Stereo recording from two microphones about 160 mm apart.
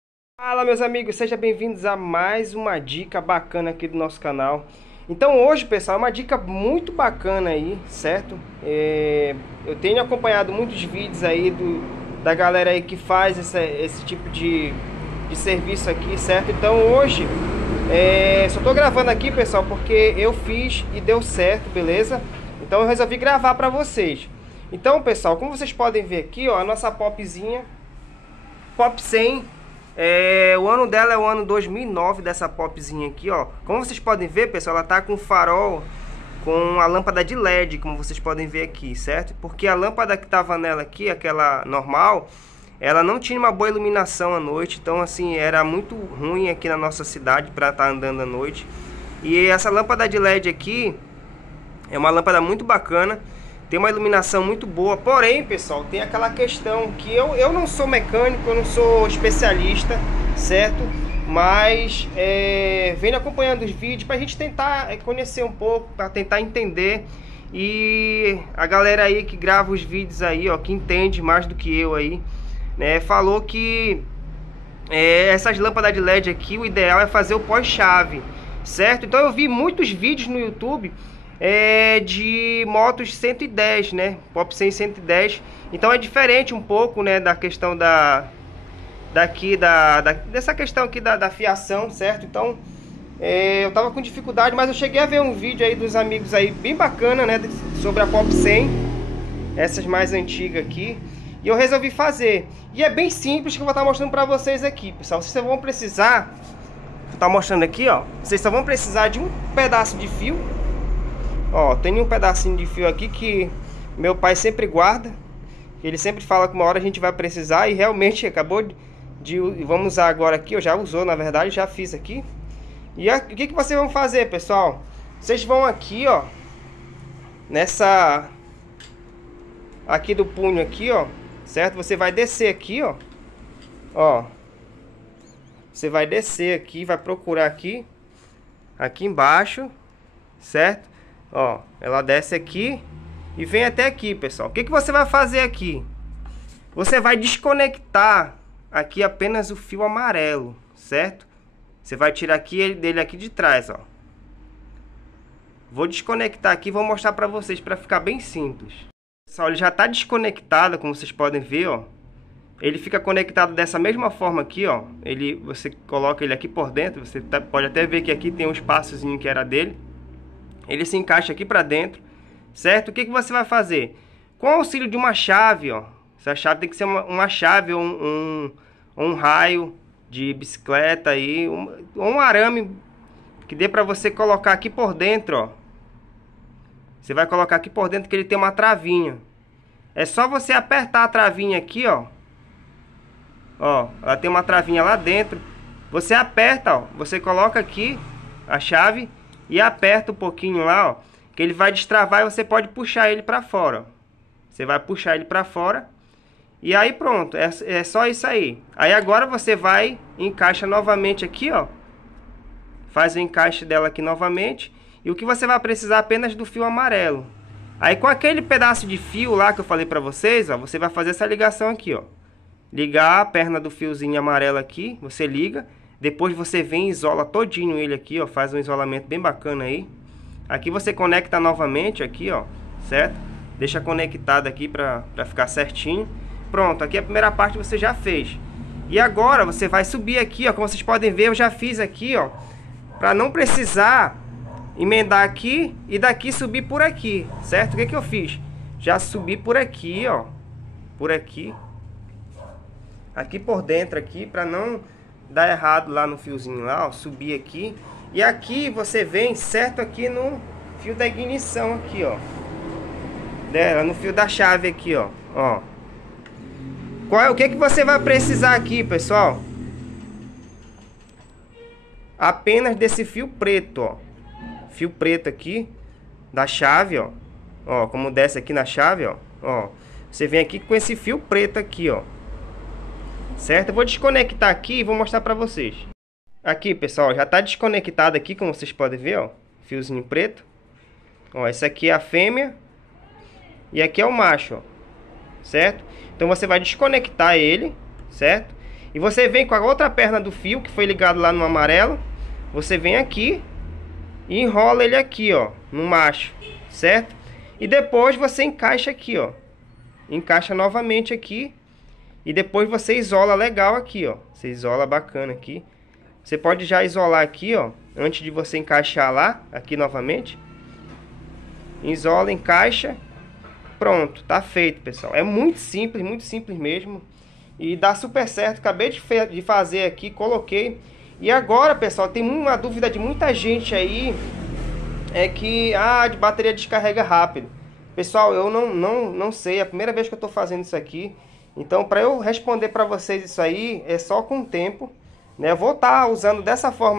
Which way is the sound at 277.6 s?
5° left (ahead or behind).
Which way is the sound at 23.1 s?
10° right (ahead or behind).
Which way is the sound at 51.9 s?
5° right (ahead or behind).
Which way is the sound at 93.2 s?
10° right (ahead or behind).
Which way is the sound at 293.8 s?
5° left (ahead or behind).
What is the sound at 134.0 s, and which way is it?
Speech, 5° right (ahead or behind).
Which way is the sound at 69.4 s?
10° right (ahead or behind).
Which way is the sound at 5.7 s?
10° right (ahead or behind).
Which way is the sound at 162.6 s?
5° right (ahead or behind).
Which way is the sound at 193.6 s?
5° left (ahead or behind).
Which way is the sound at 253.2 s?
15° right (ahead or behind).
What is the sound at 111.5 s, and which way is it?
A woman's voice, 5° right (ahead or behind).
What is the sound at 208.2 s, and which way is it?
A man's voice, 5° right (ahead or behind).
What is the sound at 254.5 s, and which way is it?
A man's voice, 15° right (ahead or behind).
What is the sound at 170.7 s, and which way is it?
Speech, centre (ahead or behind).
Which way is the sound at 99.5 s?
5° right (ahead or behind).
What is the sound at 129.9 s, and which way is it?
Speech, 5° right (ahead or behind).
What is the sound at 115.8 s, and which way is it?
Speech, 10° right (ahead or behind).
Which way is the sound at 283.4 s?
10° left (ahead or behind).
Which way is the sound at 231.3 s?
5° left (ahead or behind).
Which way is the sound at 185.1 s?
Centre (ahead or behind).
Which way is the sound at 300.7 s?
Centre (ahead or behind).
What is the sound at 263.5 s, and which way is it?
A man's voice, centre (ahead or behind).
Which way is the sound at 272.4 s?
5° left (ahead or behind).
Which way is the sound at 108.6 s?
10° right (ahead or behind).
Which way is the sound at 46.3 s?
5° right (ahead or behind).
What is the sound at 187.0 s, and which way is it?
A man's voice, centre (ahead or behind).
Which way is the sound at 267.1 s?
Centre (ahead or behind).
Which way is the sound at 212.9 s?
5° left (ahead or behind).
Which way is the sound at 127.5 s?
Centre (ahead or behind).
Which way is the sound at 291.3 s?
Centre (ahead or behind).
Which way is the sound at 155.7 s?
5° left (ahead or behind).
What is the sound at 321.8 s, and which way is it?
Speech, centre (ahead or behind).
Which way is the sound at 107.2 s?
15° right (ahead or behind).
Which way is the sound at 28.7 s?
15° right (ahead or behind).